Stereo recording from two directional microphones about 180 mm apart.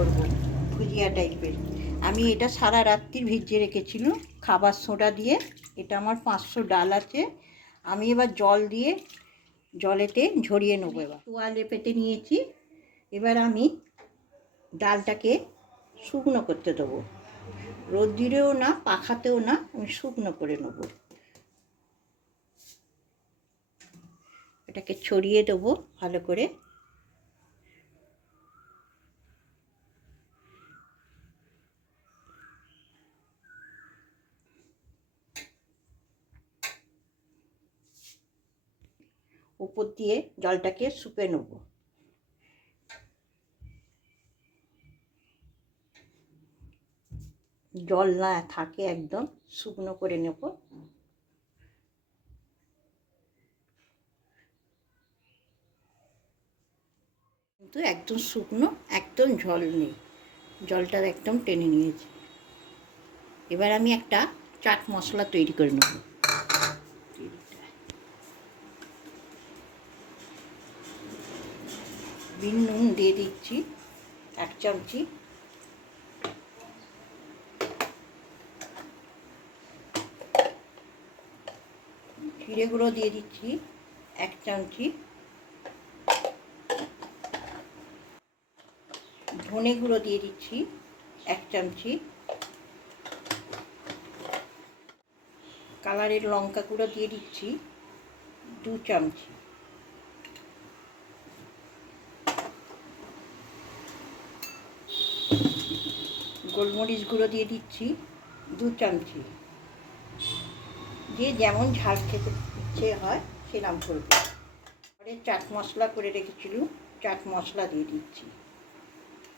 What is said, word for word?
করবো ভুজিয়া টাইপের। আমি এটা সারা রাত্রি ভিজিয়ে রেখেছিলাম খাবার সোডা দিয়ে। এটা আমার পাঁচশো ডাল আছে। আমি এবার জল দিয়ে জলেতে ঝরিয়ে নেবো। এবার তোয়ালে পেতে নিয়েছি। এবার আমি ডালটাকে শুকনো করতে দেবো, রোদ্দুরেও না পাখাতেও না, আমি শুকনো করে নেব। এটাকে ছড়িয়ে দেবো ভালো করে। উপর দিয়ে জলটাকে শুপে নেব। জল না থাকে একদম শুকনো করে নেব। কিন্তু একদম শুকনো, একদম জল নেই, জলটা একদম টেনে নিয়েছি। এবার আমি একটা চাট মশলা তৈরি করে নেব। বিন নুন দিয়ে দিচ্ছি এক চামচি। জিরে গুঁড়ো দিয়ে দিচ্ছি এক চামচি। ধনে গুঁড়ো দিয়ে দিচ্ছি এক চামচি। কালারের লঙ্কা গুঁড়ো দিয়ে দিচ্ছি দু চামচি। গোলমরিচ গুঁড়ো দিয়ে দিচ্ছি দু চামচি। যে যেমন ঝাল খেতে ইচ্ছে হয় সেরকম করবে। পরে চাট মশলা করে রেখেছিলাম, চাট মশলা দিয়ে দিচ্ছি।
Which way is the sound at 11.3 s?
60° right (ahead or behind).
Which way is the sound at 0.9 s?
45° left (ahead or behind).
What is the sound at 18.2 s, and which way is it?
Speech, 45° right (ahead or behind).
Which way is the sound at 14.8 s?
50° right (ahead or behind).